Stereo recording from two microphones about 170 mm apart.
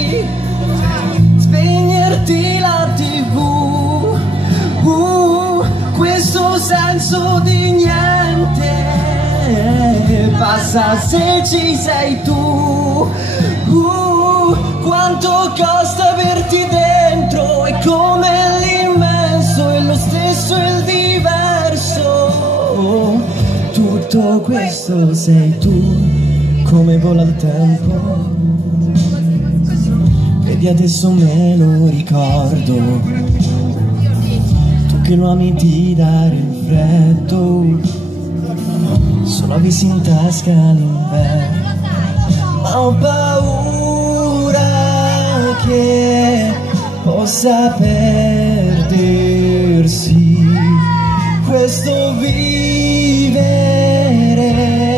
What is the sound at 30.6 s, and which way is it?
Music, 40° right (ahead or behind).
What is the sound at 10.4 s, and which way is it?
Music, 35° right (ahead or behind).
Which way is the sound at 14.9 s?
35° right (ahead or behind).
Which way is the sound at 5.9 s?
35° right (ahead or behind).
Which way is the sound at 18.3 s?
40° right (ahead or behind).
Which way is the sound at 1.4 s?
35° right (ahead or behind).